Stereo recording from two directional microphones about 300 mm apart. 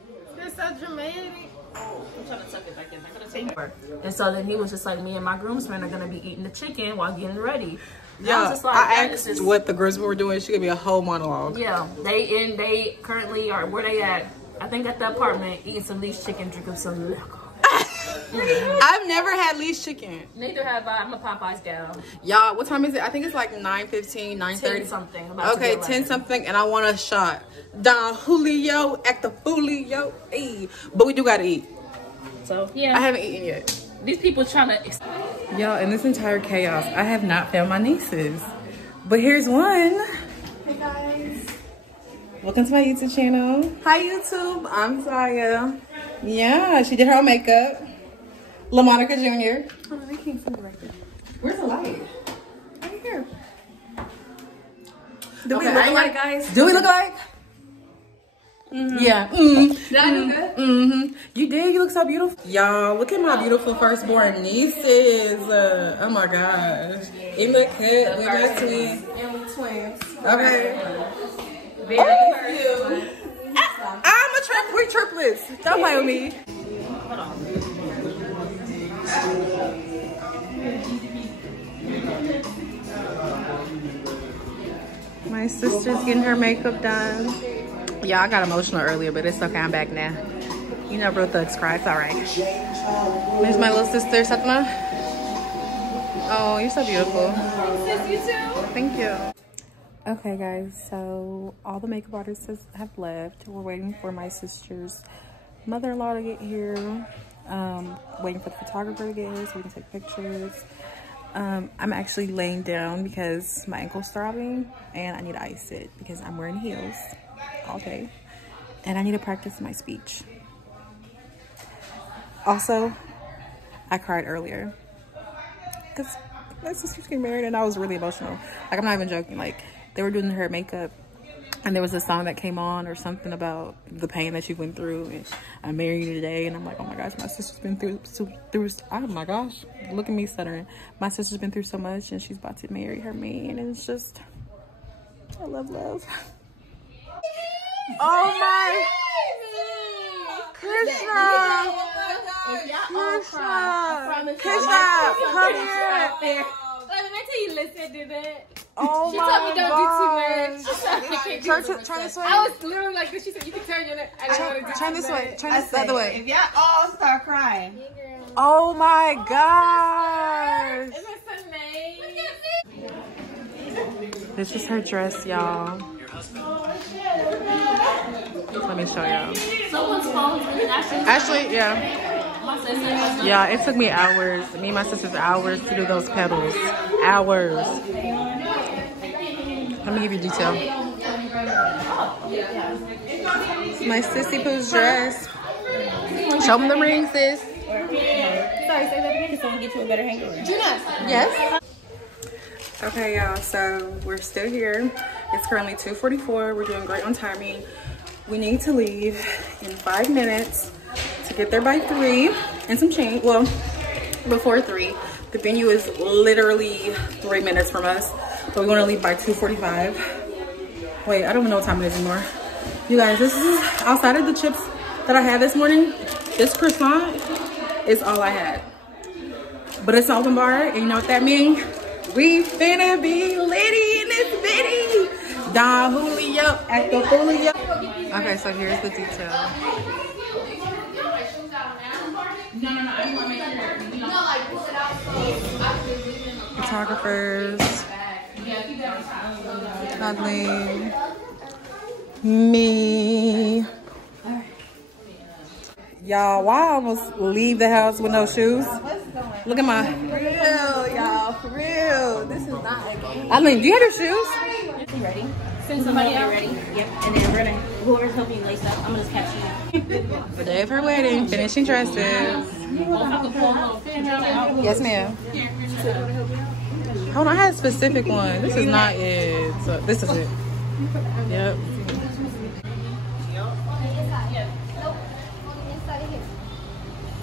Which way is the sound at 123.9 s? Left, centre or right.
Centre.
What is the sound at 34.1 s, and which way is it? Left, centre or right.
A woman's voice, right.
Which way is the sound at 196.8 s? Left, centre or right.
Centre.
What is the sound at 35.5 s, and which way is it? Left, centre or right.
A woman's voice, centre.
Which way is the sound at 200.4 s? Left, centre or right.
Centre.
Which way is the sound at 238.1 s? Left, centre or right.
Centre.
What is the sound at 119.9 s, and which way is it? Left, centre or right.
Speech, centre.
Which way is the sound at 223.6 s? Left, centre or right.
Centre.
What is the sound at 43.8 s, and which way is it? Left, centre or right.
A woman's voice, centre.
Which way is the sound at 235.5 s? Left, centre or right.
Centre.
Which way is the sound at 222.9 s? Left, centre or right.
Centre.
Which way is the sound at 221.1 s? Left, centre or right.
Centre.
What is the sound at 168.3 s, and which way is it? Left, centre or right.
Speech, centre.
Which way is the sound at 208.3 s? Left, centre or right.
Centre.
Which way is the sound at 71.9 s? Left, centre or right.
Centre.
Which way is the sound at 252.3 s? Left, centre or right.
Centre.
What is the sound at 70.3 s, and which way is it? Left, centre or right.
Speech, centre.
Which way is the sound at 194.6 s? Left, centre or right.
Centre.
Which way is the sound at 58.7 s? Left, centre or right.
Centre.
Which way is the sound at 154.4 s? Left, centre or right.
Centre.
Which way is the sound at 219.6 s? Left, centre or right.
Centre.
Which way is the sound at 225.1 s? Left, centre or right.
Centre.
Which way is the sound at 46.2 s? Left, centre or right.
Right.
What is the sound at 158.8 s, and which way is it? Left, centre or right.
A woman's voice, centre.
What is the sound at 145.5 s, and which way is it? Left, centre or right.
Speech, centre.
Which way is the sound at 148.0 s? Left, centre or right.
Centre.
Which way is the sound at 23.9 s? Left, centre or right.
Centre.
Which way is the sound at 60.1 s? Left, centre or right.
Centre.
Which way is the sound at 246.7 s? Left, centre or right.
Centre.